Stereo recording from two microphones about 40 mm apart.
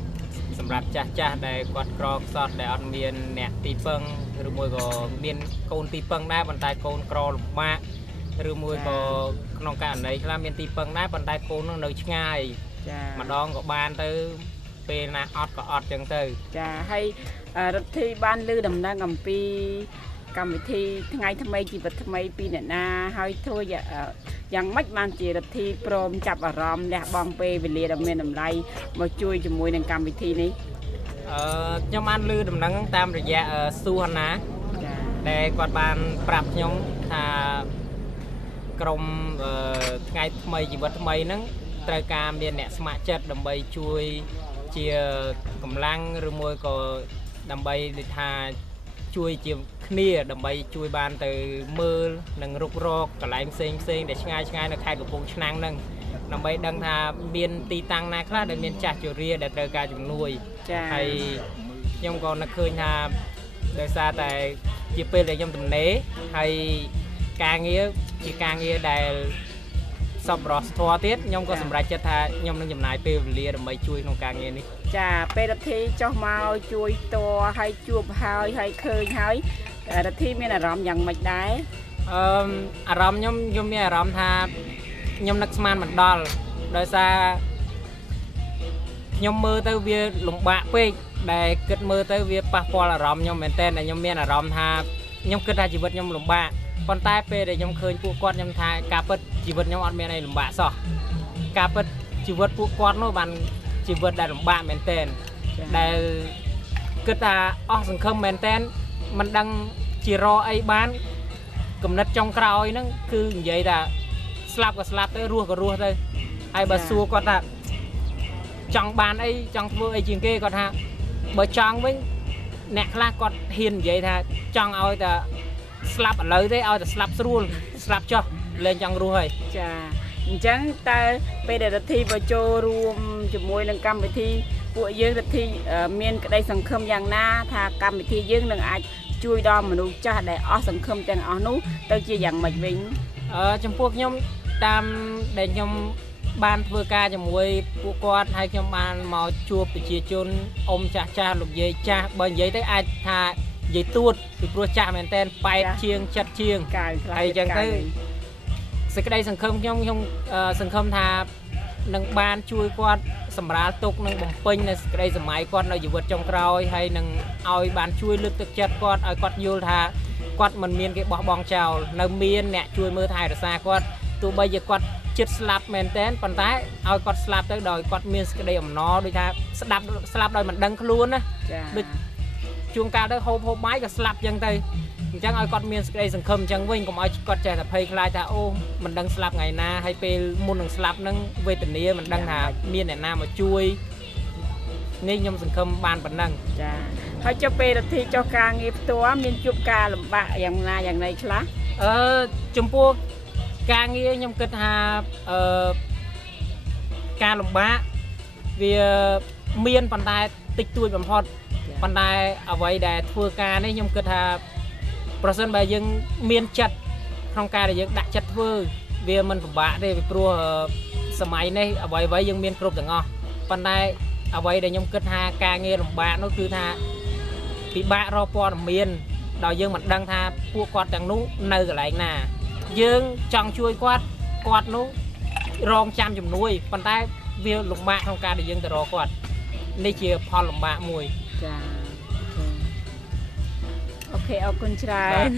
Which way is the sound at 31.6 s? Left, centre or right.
Centre.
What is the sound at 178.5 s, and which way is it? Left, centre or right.
Speech, left.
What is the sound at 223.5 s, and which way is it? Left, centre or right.
Speech, centre.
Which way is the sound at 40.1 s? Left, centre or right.
Centre.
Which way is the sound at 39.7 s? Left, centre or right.
Centre.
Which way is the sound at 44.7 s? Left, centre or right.
Centre.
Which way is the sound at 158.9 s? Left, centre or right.
Centre.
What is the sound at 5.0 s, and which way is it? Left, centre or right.
Speech, centre.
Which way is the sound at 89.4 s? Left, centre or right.
Centre.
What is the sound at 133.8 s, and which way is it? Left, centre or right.
Speech, centre.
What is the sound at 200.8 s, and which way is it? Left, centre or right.
Speech, centre.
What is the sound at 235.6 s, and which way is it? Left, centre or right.
Speech, centre.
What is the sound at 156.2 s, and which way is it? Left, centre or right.
Speech, centre.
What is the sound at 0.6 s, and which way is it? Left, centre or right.
Speech, centre.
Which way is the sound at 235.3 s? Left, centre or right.
Centre.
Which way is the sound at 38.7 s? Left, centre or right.
Left.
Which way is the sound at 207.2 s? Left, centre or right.
Left.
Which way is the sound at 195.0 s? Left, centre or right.
Centre.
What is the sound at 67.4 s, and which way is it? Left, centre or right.
Speech, centre.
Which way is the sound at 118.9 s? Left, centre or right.
Centre.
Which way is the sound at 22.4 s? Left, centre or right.
Centre.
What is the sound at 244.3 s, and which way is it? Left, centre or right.
Speech, centre.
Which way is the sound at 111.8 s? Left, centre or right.
Centre.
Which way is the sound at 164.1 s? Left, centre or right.
Centre.